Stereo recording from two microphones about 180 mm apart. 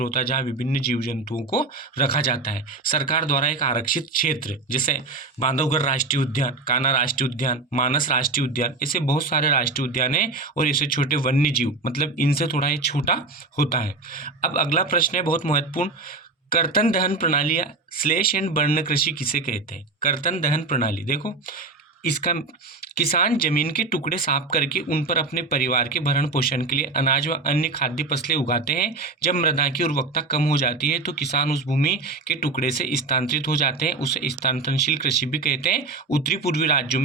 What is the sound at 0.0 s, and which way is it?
Speech, 50° left (ahead or behind).